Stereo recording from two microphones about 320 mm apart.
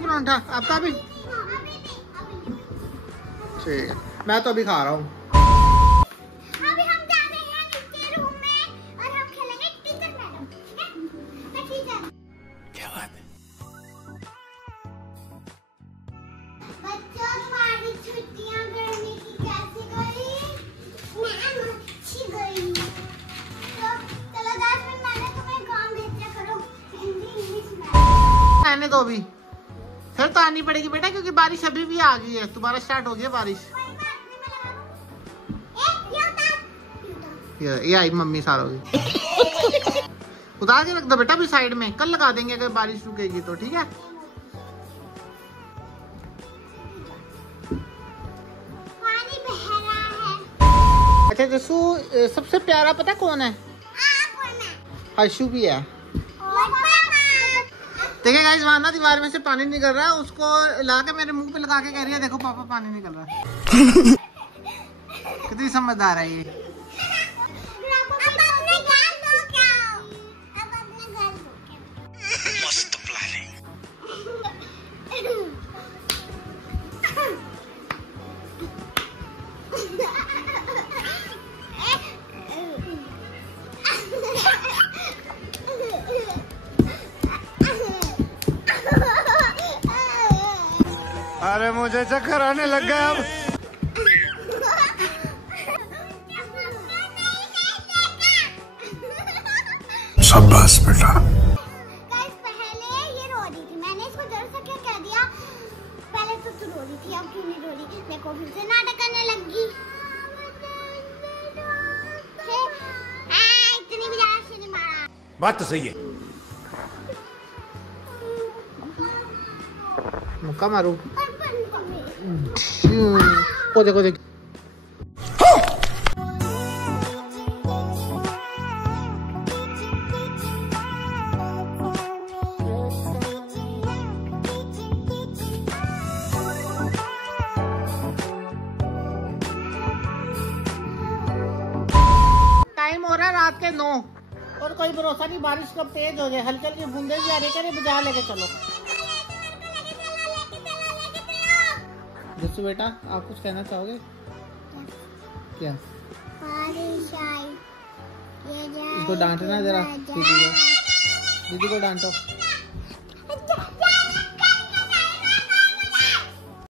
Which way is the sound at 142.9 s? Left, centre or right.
Centre.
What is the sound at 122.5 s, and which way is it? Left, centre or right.
Speech, centre.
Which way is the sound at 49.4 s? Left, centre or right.
Centre.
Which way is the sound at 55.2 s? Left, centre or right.
Centre.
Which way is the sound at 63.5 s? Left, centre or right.
Centre.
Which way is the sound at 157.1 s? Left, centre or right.
Centre.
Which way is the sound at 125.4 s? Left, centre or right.
Centre.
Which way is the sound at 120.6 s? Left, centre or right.
Centre.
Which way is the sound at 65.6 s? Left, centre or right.
Centre.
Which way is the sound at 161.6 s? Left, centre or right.
Left.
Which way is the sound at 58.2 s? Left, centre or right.
Centre.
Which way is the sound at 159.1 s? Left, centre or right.
Left.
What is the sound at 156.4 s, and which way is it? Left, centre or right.
Child singing, centre.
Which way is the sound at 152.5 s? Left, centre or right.
Centre.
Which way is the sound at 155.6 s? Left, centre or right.
Left.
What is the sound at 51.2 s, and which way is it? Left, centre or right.
A woman's voice, centre.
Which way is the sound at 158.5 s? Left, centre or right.
Centre.